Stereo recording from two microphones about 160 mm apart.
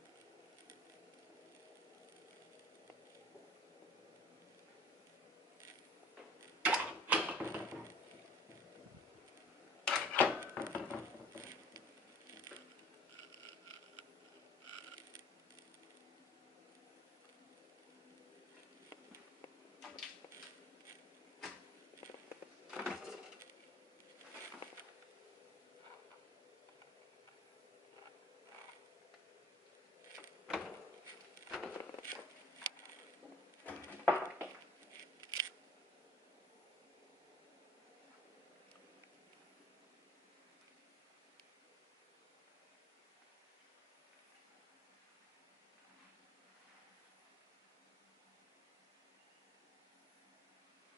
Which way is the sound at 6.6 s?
10° right (ahead or behind).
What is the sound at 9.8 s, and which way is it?
Door, 5° left (ahead or behind).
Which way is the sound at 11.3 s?
15° right (ahead or behind).